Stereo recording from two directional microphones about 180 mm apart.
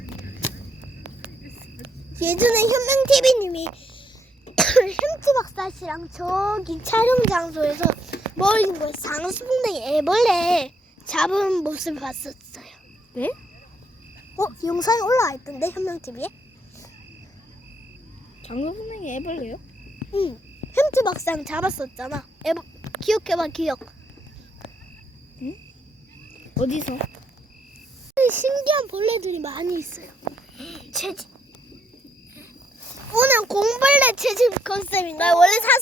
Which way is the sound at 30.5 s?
Centre (ahead or behind).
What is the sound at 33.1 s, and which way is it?
A child's voice, 10° right (ahead or behind).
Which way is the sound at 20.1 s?
30° left (ahead or behind).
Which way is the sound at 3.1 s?
Centre (ahead or behind).